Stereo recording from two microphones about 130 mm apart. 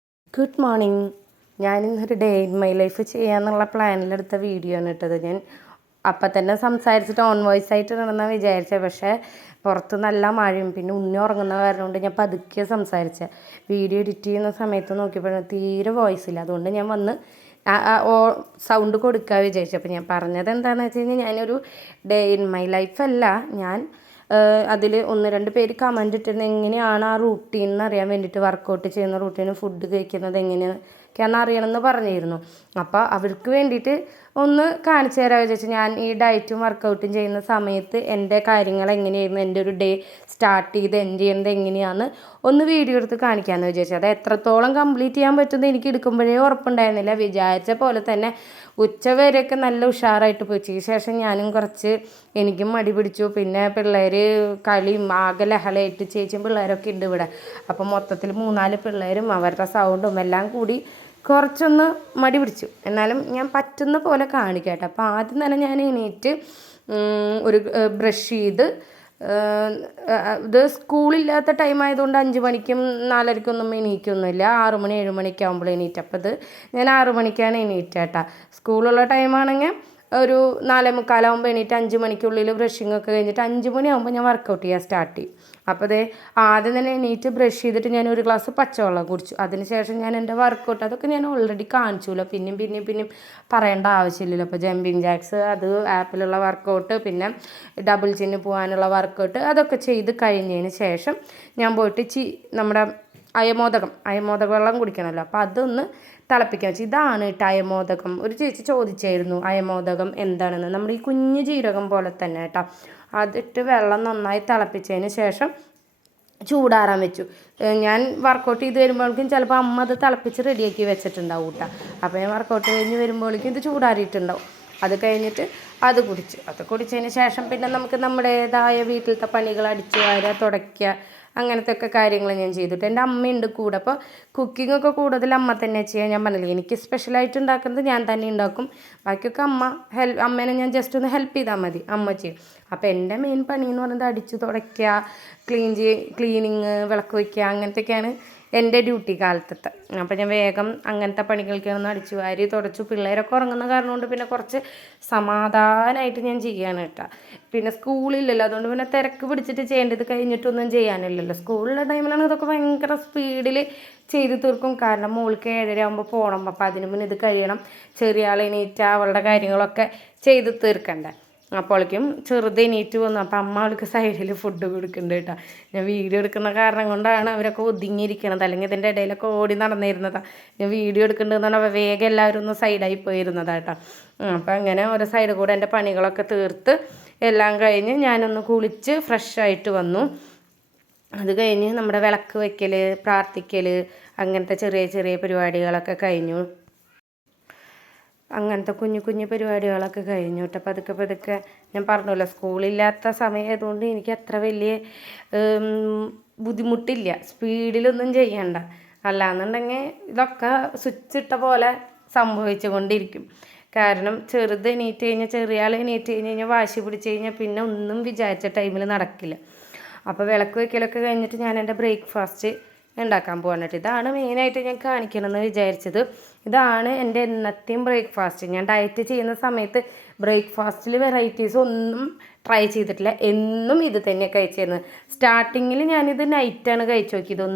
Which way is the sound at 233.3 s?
25° left (ahead or behind).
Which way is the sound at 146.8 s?
10° right (ahead or behind).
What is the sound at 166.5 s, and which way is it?
A woman's voice, 15° left (ahead or behind).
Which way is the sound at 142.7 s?
15° right (ahead or behind).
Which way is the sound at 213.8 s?
Centre (ahead or behind).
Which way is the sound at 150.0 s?
5° left (ahead or behind).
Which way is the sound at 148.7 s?
10° right (ahead or behind).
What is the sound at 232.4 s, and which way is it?
A woman's voice, centre (ahead or behind).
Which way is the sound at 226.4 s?
15° left (ahead or behind).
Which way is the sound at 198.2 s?
Centre (ahead or behind).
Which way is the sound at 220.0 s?
10° left (ahead or behind).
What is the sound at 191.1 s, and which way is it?
Speech, 10° left (ahead or behind).